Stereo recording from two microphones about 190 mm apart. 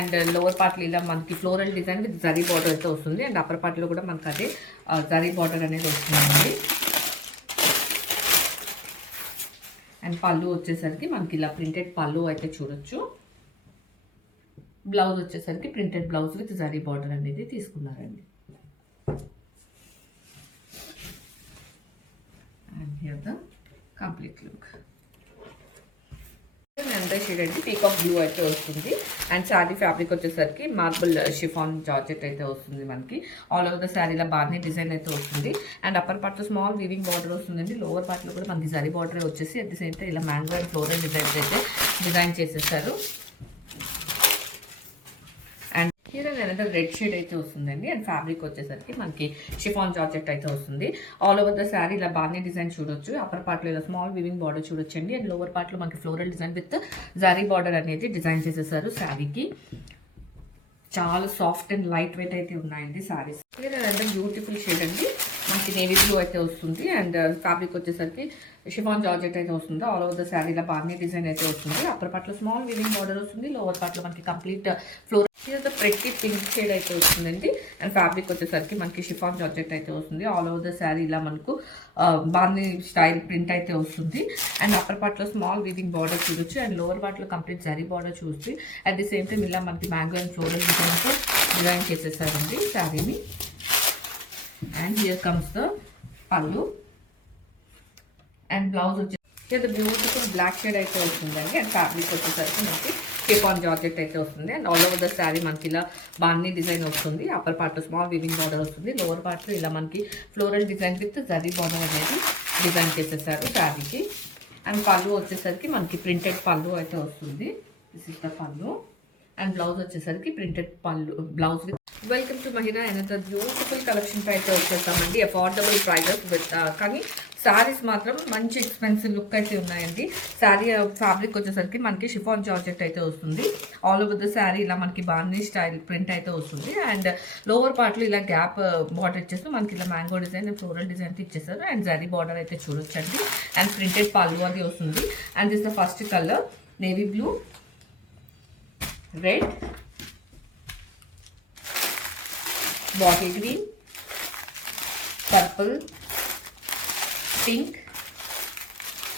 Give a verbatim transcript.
And lower పార్ట్లో ఇలా మనకి floral design with zari border అయితే వస్తుంది. అండ్ అప్పర్ పార్ట్లో కూడా మనకు అదే జరీ బార్డర్ అనేది వస్తుందండి. అండ్ పళ్ళు వచ్చేసరికి మనకి ఇలా ప్రింటెడ్ పళ్ళు అయితే చూడొచ్చు. బ్లౌజ్ వచ్చేసరికి printed blouse with zari border అనేది తీసుకున్నారండి. And here the complete look. అంతా షేడ్ అయితే పీకాక్ బ్లూ అయితే వస్తుంది. అండ్ శారీ ఫ్యాబ్రిక్ వచ్చేసరికి మార్బుల్ షిఫాన్ జార్జెట్ అయితే వస్తుంది. మనకి ఆల్ ఓవర్ ద శారీలో బాగానే డిజైన్ అయితే వస్తుంది. అండ్ అప్పర్ పార్ట్లో స్మాల్ వీవింగ్ బార్డర్ వస్తుందండి. లోవర్ పార్ట్లో కూడా మనకి జరీ బార్డర్ వచ్చేసి అట్ ది సేమ్ టైం ఇలా మ్యాంగో అండ్ ఫ్లోరల్ డిజైన్స్ అయితే డిజైన్ చేసేస్తారు. అండ్ హీరో అనేది రెడ్ షేడ్ అయితే వస్తుందండి. అండ్ ఫ్యాబ్రిక్ వచ్చేసరికి మనకి షిఫాన్ జార్జెట్ అయితే వస్తుంది. ఆల్ ఓవర్ ద శారీ ఇలా బాగానే డిజైన్ చూడొచ్చు. అప్పర్ పార్ట్లో ఇలా స్మాల్ వివింగ్ బార్డర్ చూడొచ్చండి. అండ్ లోవర్ పార్ట్లో మనకి floral design with zari border అనేది డిజైన్ చేసేసారు శారీకి. చాలా సాఫ్ట్ అండ్ లైట్ వెయిట్ అయితే ఉన్నాయండి శారీస్. అంటే బ్యూటిఫుల్ షేడ్ అండి. మనకి నేవీ బ్లూ అయితే వస్తుంది. అండ్ ఫ్యాబ్రిక్ వచ్చేసరికి షిఫాన్ జార్జెట్ అయితే వస్తుంది. ఆల్ ఓవర్ ద శారీ ఇలా బాగానే డిజైన్ అయితే వస్తుంది. అప్పర్ పార్ట్లో స్మాల్ వివింగ్ బార్డర్ వస్తుంది. లోవర్ పార్ట్లో మనకి కంప్లీట్ ఫ్లోర్ ప్రతి పింక్ షేడ్ అయితే వస్తుందండి. అండ్ ఫ్యాబ్రిక్ వచ్చేసరికి మనకి షిఫాన్ జార్జెట్ అయితే వస్తుంది. ఆల్ ఓవర్ ద శారీ ఇలా మనకు బాందీ స్టైల్ ప్రింట్ అయితే వస్తుంది. అండ్ అప్పర్ పార్ట్లో స్మాల్ వీవింగ్ బార్డర్ చూడొచ్చు. అండ్ లోవర్ పార్ట్లో కంప్లీట్ జరీ బార్డర్ చూసి అట్ ది సేమ్ టైం ఇలా మనకి మ్యాంగో అండ్ ఫ్లోరల్ డిజైన్తో డిజైన్ చేసేసారండి శారీని. అండ్ హియర్ కమ్స్ ద పళ్ళు. అండ్ బ్లౌజ్ వచ్చి ద బ్యూటిఫుల్ బ్లాక్ షేడ్ అయితే వస్తుందండి. అండ్ ఫ్యాబ్రిక్ వచ్చేసరికి మనకి షిఫాన్ జార్జెట్ అయితే వస్తుంది. And all over the sari మనకి ఇలా బాందీ డిజైన్ వస్తుంది. Upper part small weaving border వస్తుంది. లోవర్ పార్ట్లో ఇలా మనకి floral design with zari border అనేది డిజైన్ చేసేసారు శారీకి. అండ్ పళ్ళు వచ్చేసరికి మనకి ప్రింటెడ్ పళ్ళు అయితే వస్తుంది. దిస్ ఇస్ ద పళ్ళు. అండ్ బ్లౌజ్ వచ్చేసరికి ప్రింటెడ్ పళ్ళు బ్లౌజ్ విత్. వెల్కమ్ టు మహిళా అనదర్ బ్యూటిఫుల్ కలెక్షన్ అయితే వచ్చేస్తామండి. అఫోర్డబుల్ ప్రైజెస్ విత్ కానీ శారీస్ మాత్రం మంచి ఎక్స్పెన్సివ్ లుక్ అయితే ఉన్నాయండి. శారీ ఫ్యాబ్రిక్ వచ్చేసరికి మనకి షిఫాన్ జార్జెట్ అయితే వస్తుంది. ఆల్ ఓవర్ ద శారీ ఇలా మనకి బాందీ స్టైల్ ప్రింట్ అయితే వస్తుంది. అండ్ లోవర్ పార్ట్లో ఇలా గ్యాప్ బార్డర్ ఇచ్చేస్తూ మనకి ఇలా మ్యాంగో డిజైన్ ఫ్లోరల్ డిజైన్ ఇచ్చేస్తారు. అండ్ జరీ బార్డర్ అయితే చూడొచ్చండి. అండ్ ప్రింటెడ్ పళ్ళు అది వస్తుంది. And this the first colour navy blue, red, bottle green, purple, pink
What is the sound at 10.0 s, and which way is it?
Speech, 50° left (ahead or behind).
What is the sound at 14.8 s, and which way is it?
Speech, 50° left (ahead or behind).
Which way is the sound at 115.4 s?
50° left (ahead or behind).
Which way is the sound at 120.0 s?
50° left (ahead or behind).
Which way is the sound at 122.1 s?
60° left (ahead or behind).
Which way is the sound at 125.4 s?
55° left (ahead or behind).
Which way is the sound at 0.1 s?
55° left (ahead or behind).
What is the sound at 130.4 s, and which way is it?
A woman's voice, 50° left (ahead or behind).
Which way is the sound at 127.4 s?
60° left (ahead or behind).